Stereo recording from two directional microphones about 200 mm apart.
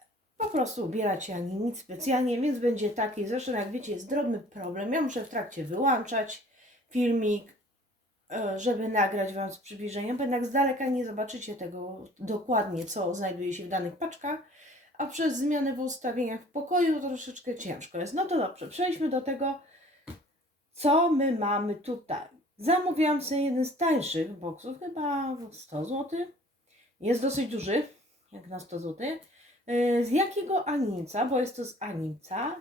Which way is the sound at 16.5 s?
40° right (ahead or behind).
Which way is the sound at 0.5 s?
35° right (ahead or behind).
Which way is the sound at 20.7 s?
30° right (ahead or behind).